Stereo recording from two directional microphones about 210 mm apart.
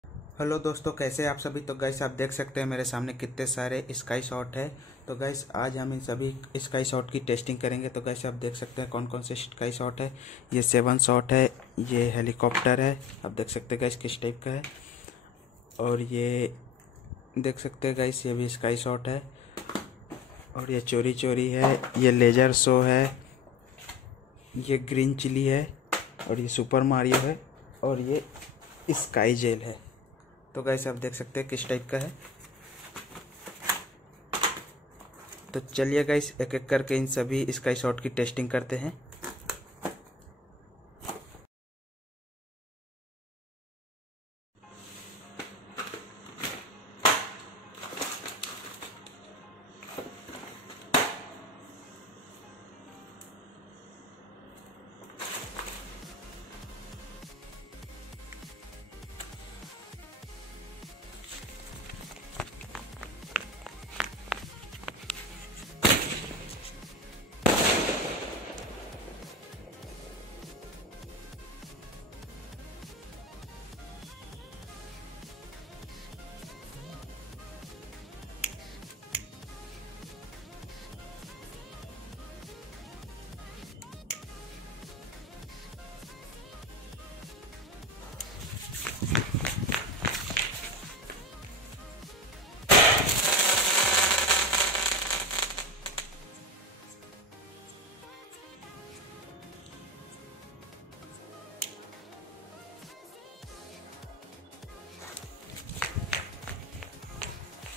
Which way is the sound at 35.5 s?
Centre (ahead or behind).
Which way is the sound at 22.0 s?
45° left (ahead or behind).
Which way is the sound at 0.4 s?
15° left (ahead or behind).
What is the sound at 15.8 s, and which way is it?
Speech, 35° left (ahead or behind).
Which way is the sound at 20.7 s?
40° left (ahead or behind).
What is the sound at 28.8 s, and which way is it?
Speech, 40° left (ahead or behind).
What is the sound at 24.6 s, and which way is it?
Speech, 30° left (ahead or behind).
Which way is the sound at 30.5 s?
10° left (ahead or behind).